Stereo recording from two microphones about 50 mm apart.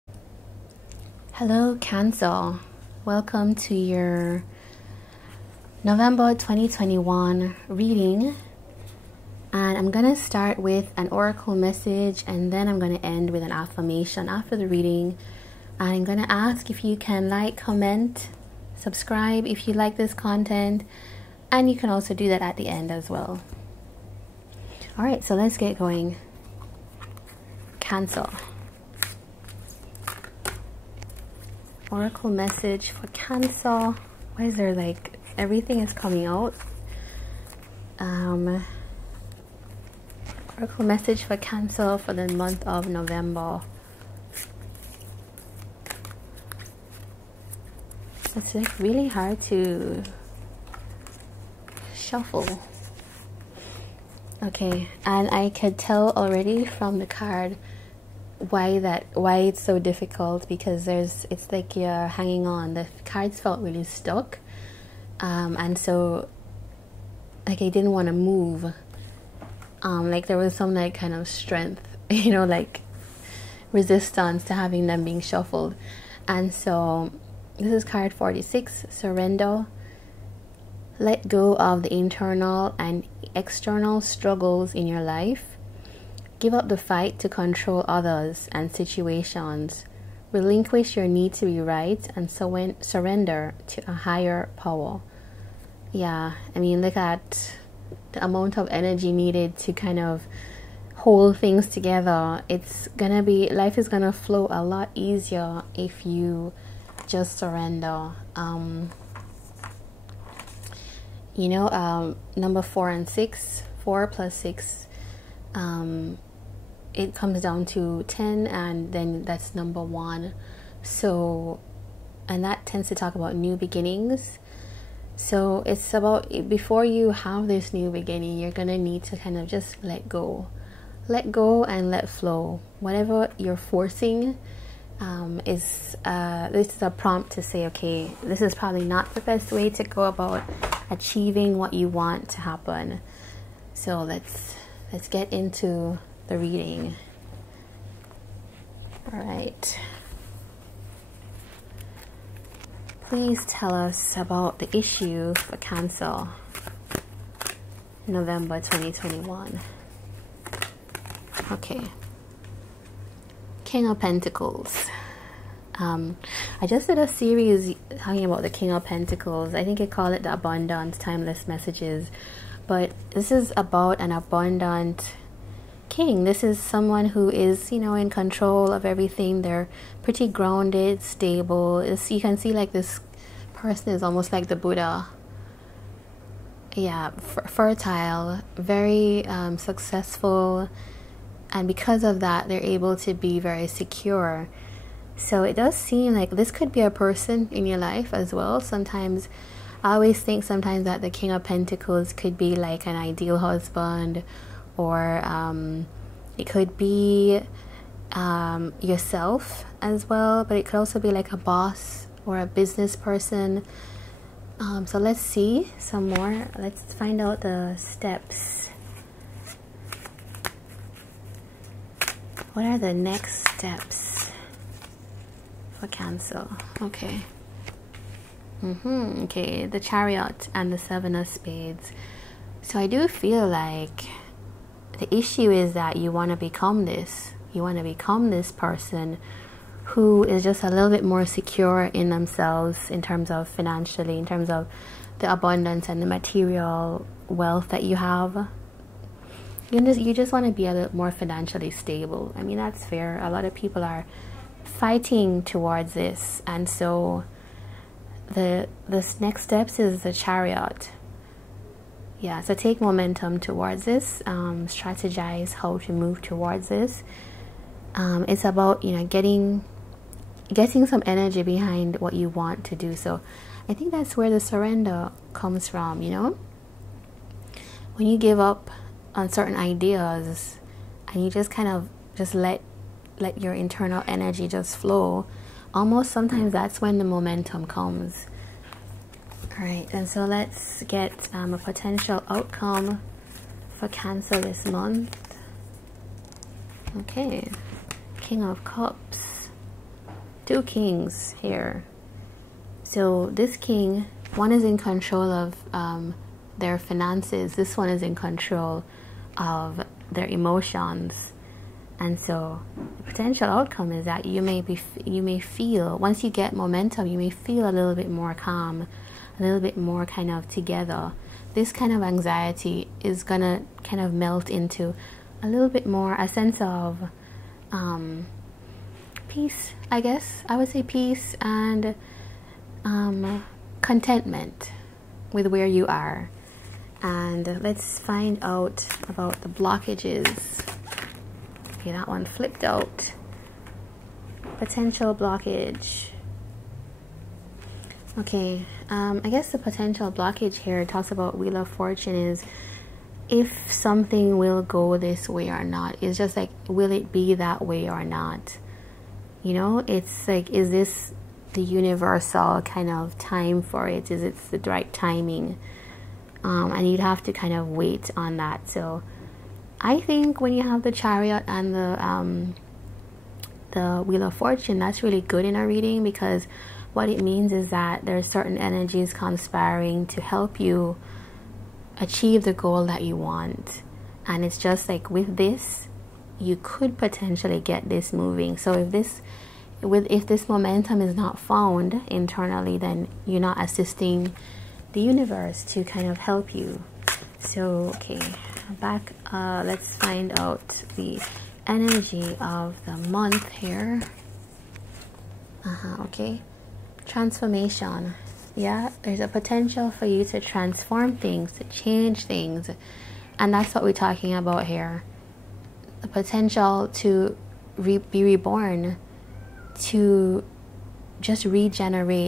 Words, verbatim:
Hello Cancer, welcome to your November twenty twenty-one reading, and I'm going to start with an oracle message and then I'm going to end with an affirmation after the reading. And I'm going to ask if you can like, comment, subscribe if you like this content, and you can also do that at the end as well. Alright, so let's get going. Cancer. Oracle message for Cancer. Why is there like everything is coming out? Um, oracle message for Cancer for the month of November. It's like really hard to shuffle. Okay, and I could tell already from the card why that why it's so difficult, because there's it's like you're hanging on. The cards felt really stuck, um, and so like I didn't want to move. Um, like there was some like kind of strength, you know, like resistance to having them being shuffled, and so. This is card forty-six, surrender. Let go of the internal and external struggles in your life. Give up the fight to control others and situations. Relinquish your need to be right and so surrender to a higher power. Yeah, I mean, look at the amount of energy needed to kind of hold things together. It's gonna be, life is gonna flow a lot easier if you just surrender. Um, you know, um, number four and six, four plus six, um, it comes down to ten, and then that's number one. So, and that tends to talk about new beginnings. So it's about, before you have this new beginning, you're gonna need to kind of just let go, let go and let flow. Whatever you're forcing, Um, is uh, this is a prompt to say, okay, this is probably not the best way to go about achieving what you want to happen. So let's let's get into the reading. All right. Please tell us about the issue for Cancer, November twenty twenty-one. Okay. King of Pentacles. Um, I just did a series talking about the King of Pentacles. I think I call it the abundant timeless messages, but this is about an abundant king. This is someone who is, you know, in control of everything. They're pretty grounded, stable. It's, you can see like this person is almost like the Buddha. Yeah, fertile, very um, successful. And because of that, they're able to be very secure. So it does seem like this could be a person in your life as well. Sometimes, I always think sometimes that the King of Pentacles could be like an ideal husband, or um, it could be um, yourself as well. But it could also be like a boss or a business person. Um, so let's see some more. Let's find out the steps. What are the next steps for Cancer? Okay. Mm-hmm. Okay, the Chariot and the Seven of Spades. So I do feel like the issue is that you want to become this. You want to become this person who is just a little bit more secure in themselves in terms of financially, in terms of the abundance and the material wealth that you have. You just, you just want to be a little more financially stable. I mean, that's fair. A lot of people are fighting towards this. And so the this next steps is the Chariot. Yeah, so take momentum towards this. Um, strategize how to move towards this. Um, it's about, you know, getting getting some energy behind what you want to do. So I think that's where the surrender comes from, you know. When you give up on certain ideas and you just kind of just let let your internal energy just flow, almost sometimes that's when the momentum comes. All right, and so let's get um, a potential outcome for Cancer this month. Okay, King of Cups, two kings here. So this king, one is in control of um, their finances. This one is in control of their emotions. And so the potential outcome is that you may be, you may feel, once you get momentum, you may feel a little bit more calm, a little bit more kind of together. This kind of anxiety is gonna kind of melt into a little bit more, a sense of um, peace, I guess. I would say peace and um, contentment with where you are. And let's find out about the blockages. Okay, that one flipped out. Potential blockage. Okay, um, I guess the potential blockage here talks about Wheel of Fortune is if something will go this way or not. It's just like, will it be that way or not? You know, it's like, is this the universal kind of time for it? Is it the right timing? Um, and you'd have to kind of wait on that. So I think when you have the Chariot and the um, the Wheel of Fortune, that's really good in a reading, because what it means is that there are certain energies conspiring to help you achieve the goal that you want. And it's just like with this, you could potentially get this moving. So if this with if this momentum is not found internally, then you're not assisting the universe to kind of help you. So okay, back uh let's find out the energy of the month here. Uh-huh, okay. Transformation. Yeah, there's a potential for you to transform things, to change things, and that's what we're talking about here. The potential to re be reborn, to just regenerate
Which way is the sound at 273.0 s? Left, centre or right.
Centre.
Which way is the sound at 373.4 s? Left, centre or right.
Left.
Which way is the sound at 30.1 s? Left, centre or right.
Left.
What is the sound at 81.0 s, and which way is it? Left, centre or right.
A woman's voice, left.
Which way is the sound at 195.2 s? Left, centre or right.
Left.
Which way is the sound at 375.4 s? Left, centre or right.
Left.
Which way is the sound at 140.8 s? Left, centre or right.
Left.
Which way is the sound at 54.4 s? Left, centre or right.
Left.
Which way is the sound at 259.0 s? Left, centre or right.
Left.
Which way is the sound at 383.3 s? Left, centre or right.
Left.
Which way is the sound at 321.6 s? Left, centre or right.
Left.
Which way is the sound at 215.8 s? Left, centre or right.
Left.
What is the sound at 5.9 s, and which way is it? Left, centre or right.
Speech, left.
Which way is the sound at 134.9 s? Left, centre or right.
Left.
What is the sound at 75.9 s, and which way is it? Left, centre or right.
A woman's voice, left.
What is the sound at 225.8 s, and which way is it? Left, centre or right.
Speech, left.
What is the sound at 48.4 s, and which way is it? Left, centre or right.
A woman's voice, left.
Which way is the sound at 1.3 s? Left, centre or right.
Left.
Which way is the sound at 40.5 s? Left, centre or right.
Left.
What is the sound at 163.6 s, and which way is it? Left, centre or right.
A woman's voice, centre.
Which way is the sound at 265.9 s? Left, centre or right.
Centre.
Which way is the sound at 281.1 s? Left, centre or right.
Centre.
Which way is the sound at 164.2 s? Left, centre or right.
Left.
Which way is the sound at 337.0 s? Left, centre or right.
Left.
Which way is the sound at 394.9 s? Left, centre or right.
Left.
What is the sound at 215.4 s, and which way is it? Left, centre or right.
Speech, left.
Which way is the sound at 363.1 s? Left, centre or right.
Left.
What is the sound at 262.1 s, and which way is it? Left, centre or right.
Speech, left.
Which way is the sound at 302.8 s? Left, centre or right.
Left.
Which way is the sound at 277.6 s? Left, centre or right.
Centre.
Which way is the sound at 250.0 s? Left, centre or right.
Left.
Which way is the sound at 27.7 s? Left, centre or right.
Left.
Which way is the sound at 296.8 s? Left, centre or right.
Left.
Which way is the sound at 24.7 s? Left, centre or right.
Left.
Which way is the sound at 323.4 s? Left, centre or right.
Left.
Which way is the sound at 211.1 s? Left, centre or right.
Centre.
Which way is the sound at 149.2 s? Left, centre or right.
Left.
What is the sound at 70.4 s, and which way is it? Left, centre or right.
A woman's voice, left.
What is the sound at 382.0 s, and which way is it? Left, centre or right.
A woman's voice, left.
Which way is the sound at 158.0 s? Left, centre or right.
Left.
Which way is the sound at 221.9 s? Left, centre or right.
Left.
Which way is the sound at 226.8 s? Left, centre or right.
Left.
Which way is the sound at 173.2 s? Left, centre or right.
Left.